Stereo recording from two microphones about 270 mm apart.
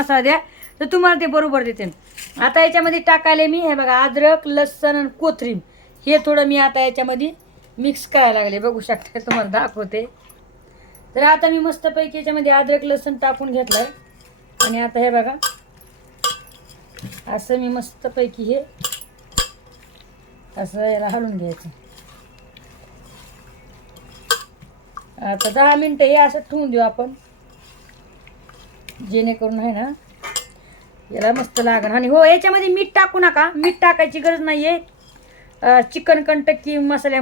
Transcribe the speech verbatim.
मसाला द्या तर तुम्हाला ते बरोबर देते. आता याच्यामध्ये टाकायला मी हे बघा अद्रक लसूण आणि कोथिंबीर हे थोडं मी आता याच्यामध्ये मिक्स करायला लागले. बघू शकता तुम्हाला दाखवते. तर आता मी मस्तपैकी याच्यामध्ये अद्रक लसूण टाकून घेतलंय आणि आता हे बघा असं मी मस्तपैकी हे असं याला हलवून घ्यायचं. आता दहा मिनटं हे असं ठेवून देऊ आपण जेणेकरून आहे ना याला मस्त लागण. आणि हो याच्यामध्ये मीठ टाकू नका, मीठ टाकायची गरज नाही आहे. Chicken Kentucky मसाल्या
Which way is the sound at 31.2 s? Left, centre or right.
Centre.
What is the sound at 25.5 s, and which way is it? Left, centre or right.
Speech, centre.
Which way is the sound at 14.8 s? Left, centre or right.
Right.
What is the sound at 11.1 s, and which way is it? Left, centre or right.
A woman's voice, centre.